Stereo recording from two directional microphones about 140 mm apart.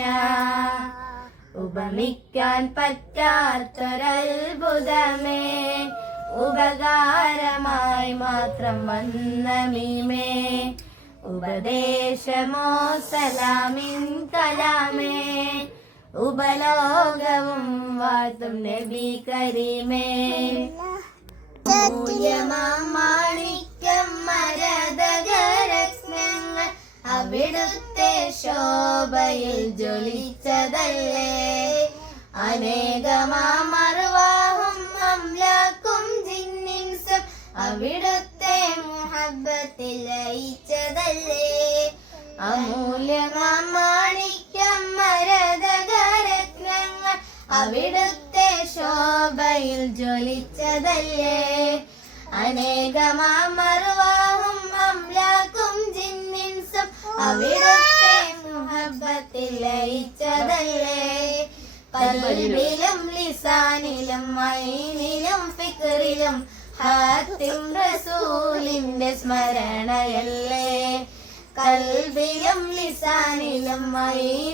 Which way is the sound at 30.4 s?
20° left (ahead or behind).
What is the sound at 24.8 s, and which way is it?
Music, 20° left (ahead or behind).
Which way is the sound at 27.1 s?
20° left (ahead or behind).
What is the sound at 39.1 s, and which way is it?
Child singing, 20° left (ahead or behind).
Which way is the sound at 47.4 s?
20° left (ahead or behind).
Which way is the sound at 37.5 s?
25° left (ahead or behind).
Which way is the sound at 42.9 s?
20° left (ahead or behind).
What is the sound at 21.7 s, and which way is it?
Child singing, 15° left (ahead or behind).